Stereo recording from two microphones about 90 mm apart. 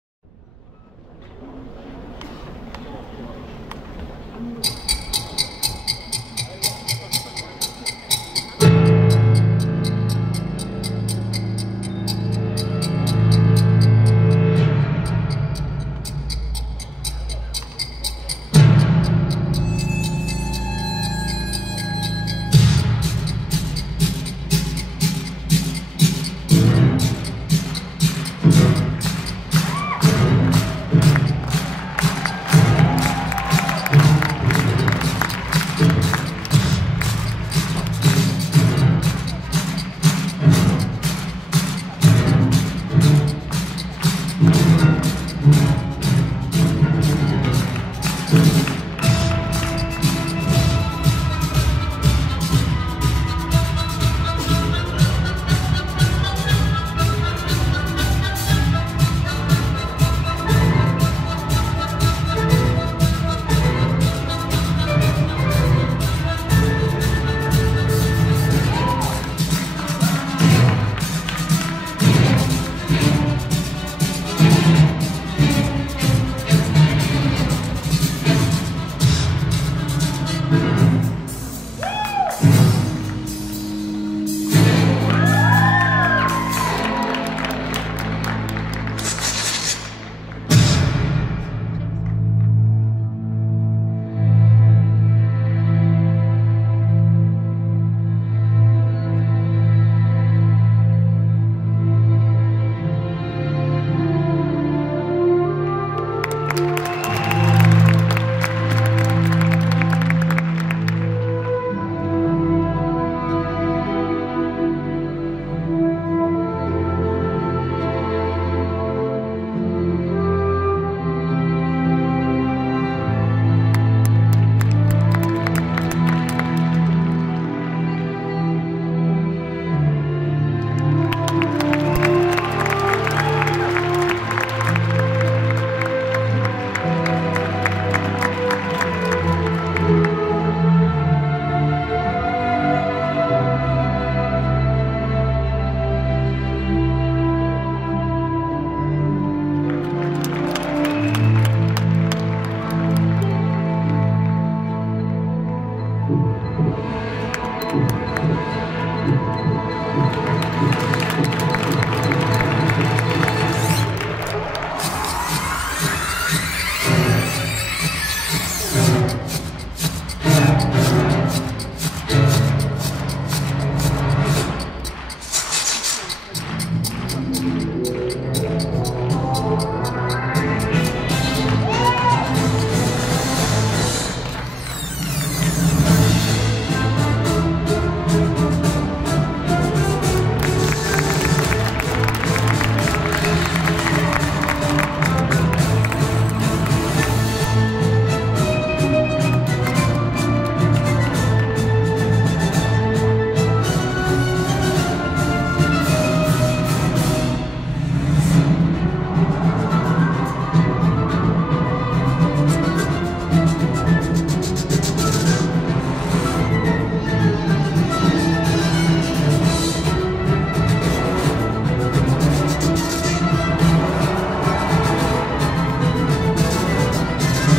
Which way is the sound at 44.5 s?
5° left (ahead or behind).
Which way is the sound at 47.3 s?
10° left (ahead or behind).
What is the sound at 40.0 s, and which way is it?
Music, centre (ahead or behind).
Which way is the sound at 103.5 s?
5° left (ahead or behind).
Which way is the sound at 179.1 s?
5° left (ahead or behind).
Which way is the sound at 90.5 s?
5° left (ahead or behind).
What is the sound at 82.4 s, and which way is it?
Music, 5° left (ahead or behind).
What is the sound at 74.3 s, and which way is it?
Music, 5° left (ahead or behind).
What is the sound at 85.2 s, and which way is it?
Music, 30° left (ahead or behind).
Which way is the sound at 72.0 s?
10° left (ahead or behind).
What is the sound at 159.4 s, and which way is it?
Music, 10° left (ahead or behind).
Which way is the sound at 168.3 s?
5° left (ahead or behind).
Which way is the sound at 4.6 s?
Centre (ahead or behind).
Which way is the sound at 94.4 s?
5° left (ahead or behind).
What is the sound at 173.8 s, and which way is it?
Music, 5° left (ahead or behind).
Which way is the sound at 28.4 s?
5° left (ahead or behind).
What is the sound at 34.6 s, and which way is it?
Music, 5° left (ahead or behind).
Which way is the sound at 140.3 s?
5° left (ahead or behind).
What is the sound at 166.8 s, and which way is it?
Music, 5° left (ahead or behind).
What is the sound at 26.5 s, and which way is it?
Music, 10° left (ahead or behind).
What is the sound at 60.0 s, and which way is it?
Music, 5° left (ahead or behind).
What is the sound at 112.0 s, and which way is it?
Music, 5° left (ahead or behind).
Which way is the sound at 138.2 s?
20° left (ahead or behind).